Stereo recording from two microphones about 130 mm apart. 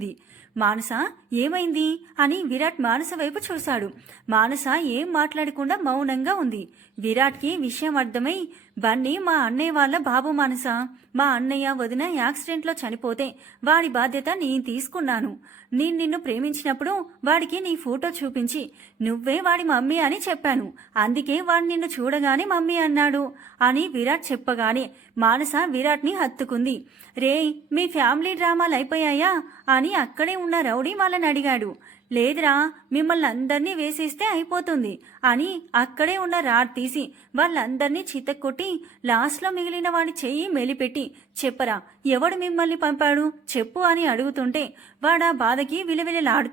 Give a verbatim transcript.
మానస ఏమైంది అని విరాట్ మానస వైపు చూశాడు. మానస ఏం మాట్లాడకుండా మౌనంగా ఉంది. విరాట్కి విషయం అర్థమై, బన్నీ మా అన్నయ్య వాళ్ళ బాబు మానస. మా అన్నయ్య వదిన యాక్సిడెంట్లో చనిపోతే వాడి బాధ్యత నేను తీసుకున్నాను. నేను నిన్ను ప్రేమించినప్పుడు వాడికి నీ ఫోటో చూపించి నువ్వే వాడి మమ్మీ అని చెప్పాను. అందుకే వాడు నిన్ను చూడగానే మమ్మీ అన్నాడు అని విరాట్ చెప్పగానే మానస విరాట్ని హత్తుకుంది. రే, మీ ఫ్యామిలీ డ్రామాలు అయిపోయాయా అని అక్కడే ఉన్న రౌడీ వాళ్ళని అడిగాడు. లేదురా, మిమ్మల్ని అందరినీ వేసేస్తే అయిపోతుంది అని అక్కడే ఉన్న రాడ్ తీసి వాళ్ళందరినీ చితక్కొట్టి లాస్ట్లో మిగిలిన వాడి చెయ్యి మెలిపెట్టి, చెప్పరా ఎవడు మిమ్మల్ని పంపాడు చెప్పు అని అడుగుతుంటే వాడా బాధకి విలవిలలాడు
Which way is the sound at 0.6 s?
20° right (ahead or behind).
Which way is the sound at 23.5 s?
15° right (ahead or behind).